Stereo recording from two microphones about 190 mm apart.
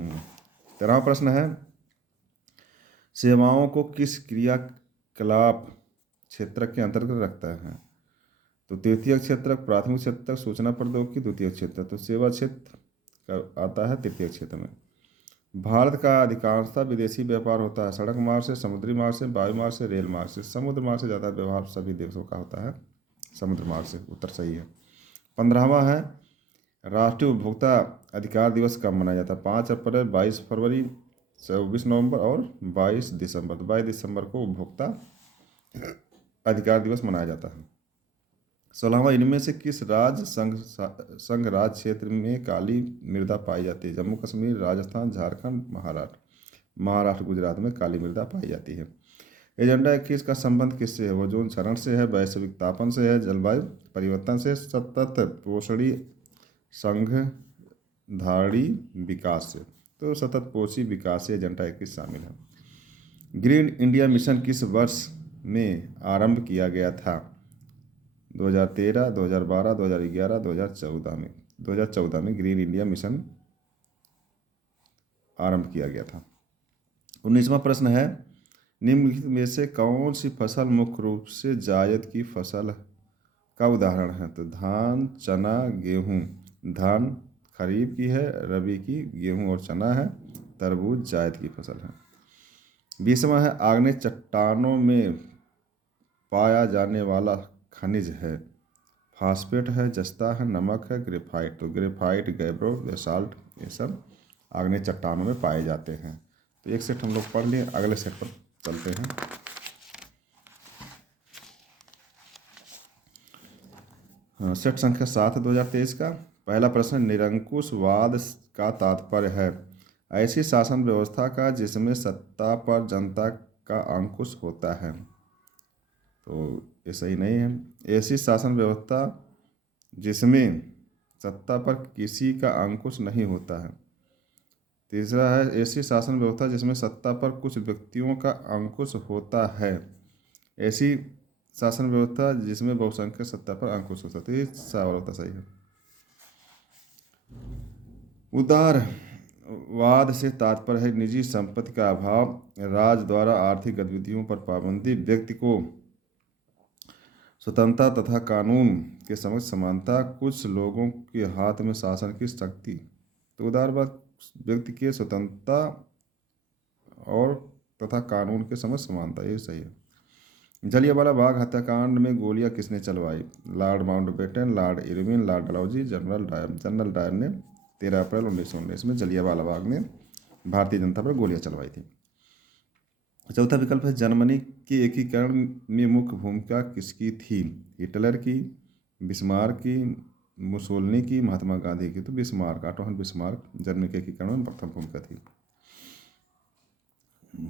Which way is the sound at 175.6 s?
50° right (ahead or behind).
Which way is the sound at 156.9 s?
50° right (ahead or behind).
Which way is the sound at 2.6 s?
45° right (ahead or behind).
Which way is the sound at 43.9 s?
45° right (ahead or behind).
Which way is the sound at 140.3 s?
45° right (ahead or behind).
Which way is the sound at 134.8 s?
50° right (ahead or behind).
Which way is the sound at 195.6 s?
50° right (ahead or behind).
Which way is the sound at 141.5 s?
50° right (ahead or behind).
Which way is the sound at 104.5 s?
45° right (ahead or behind).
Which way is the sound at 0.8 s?
45° right (ahead or behind).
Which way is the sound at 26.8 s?
45° right (ahead or behind).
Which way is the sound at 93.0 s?
50° right (ahead or behind).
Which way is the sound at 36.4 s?
45° right (ahead or behind).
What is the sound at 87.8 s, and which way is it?
Speech, 45° right (ahead or behind).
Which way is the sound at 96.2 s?
50° right (ahead or behind).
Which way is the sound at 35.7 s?
40° right (ahead or behind).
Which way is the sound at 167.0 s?
55° right (ahead or behind).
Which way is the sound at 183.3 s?
50° right (ahead or behind).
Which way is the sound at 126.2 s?
50° right (ahead or behind).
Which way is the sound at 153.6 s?
50° right (ahead or behind).